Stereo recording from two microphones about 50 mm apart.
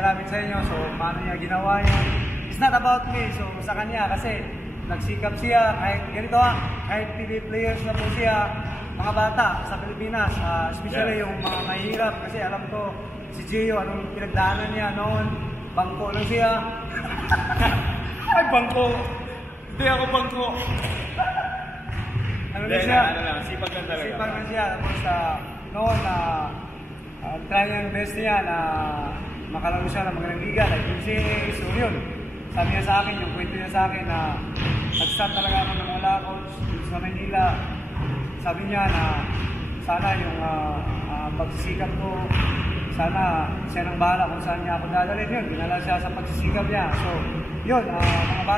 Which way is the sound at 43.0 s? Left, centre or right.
Left.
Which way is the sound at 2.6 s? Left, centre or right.
Left.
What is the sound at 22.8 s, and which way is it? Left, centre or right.
A man's voice, left.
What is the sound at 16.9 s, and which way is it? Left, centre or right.
Music, left.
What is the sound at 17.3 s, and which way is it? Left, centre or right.
Speech, left.